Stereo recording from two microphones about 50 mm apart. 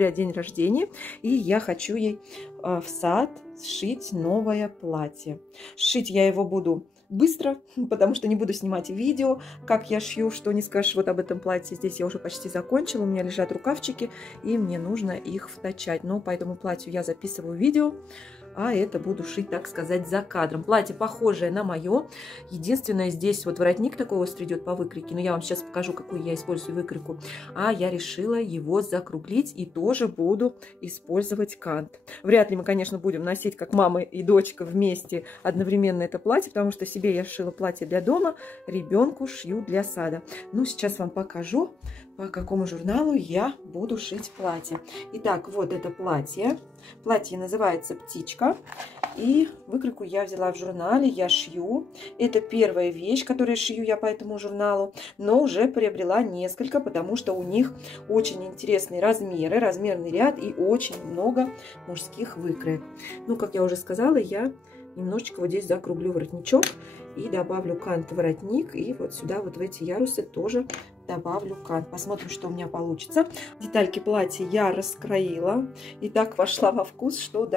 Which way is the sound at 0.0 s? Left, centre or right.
Left.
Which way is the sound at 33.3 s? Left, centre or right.
Left.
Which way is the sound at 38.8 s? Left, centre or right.
Left.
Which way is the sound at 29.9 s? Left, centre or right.
Left.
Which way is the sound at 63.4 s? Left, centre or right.
Left.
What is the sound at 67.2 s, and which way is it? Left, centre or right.
Speech, left.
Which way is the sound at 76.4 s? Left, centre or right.
Left.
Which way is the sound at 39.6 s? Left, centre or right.
Left.